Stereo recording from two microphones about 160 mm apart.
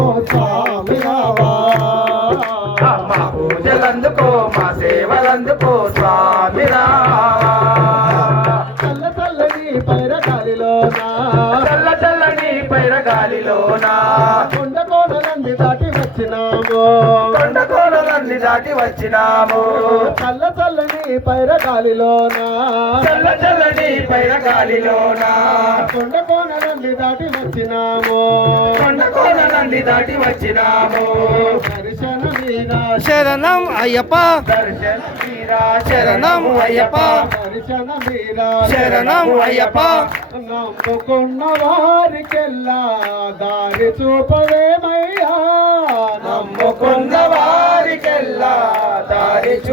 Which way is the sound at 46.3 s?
45° right (ahead or behind).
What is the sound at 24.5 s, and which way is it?
Chant, 65° right (ahead or behind).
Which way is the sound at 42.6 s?
60° right (ahead or behind).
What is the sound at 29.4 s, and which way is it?
Chant, 70° right (ahead or behind).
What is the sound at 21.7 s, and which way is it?
Music, 25° right (ahead or behind).